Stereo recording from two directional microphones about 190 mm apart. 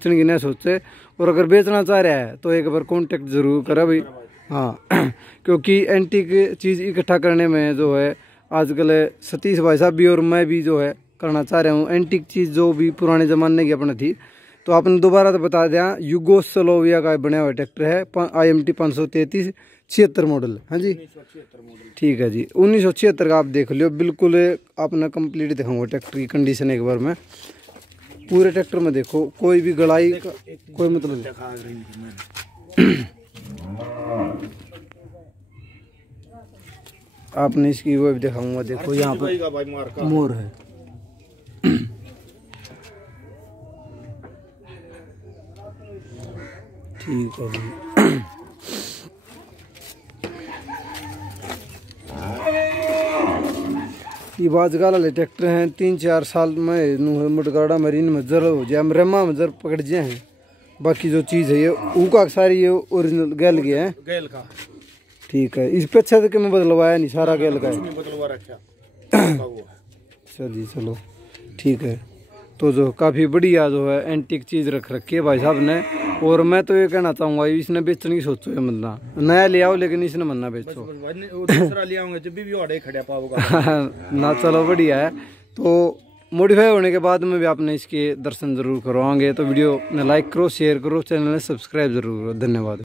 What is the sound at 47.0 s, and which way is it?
Speech, 30° right (ahead or behind).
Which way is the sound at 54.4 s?
10° right (ahead or behind).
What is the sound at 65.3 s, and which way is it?
Speech, 10° left (ahead or behind).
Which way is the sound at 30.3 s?
20° right (ahead or behind).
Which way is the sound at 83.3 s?
5° left (ahead or behind).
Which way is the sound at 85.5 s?
20° left (ahead or behind).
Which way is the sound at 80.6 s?
45° right (ahead or behind).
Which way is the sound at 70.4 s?
10° left (ahead or behind).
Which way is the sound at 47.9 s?
10° right (ahead or behind).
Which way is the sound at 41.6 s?
20° right (ahead or behind).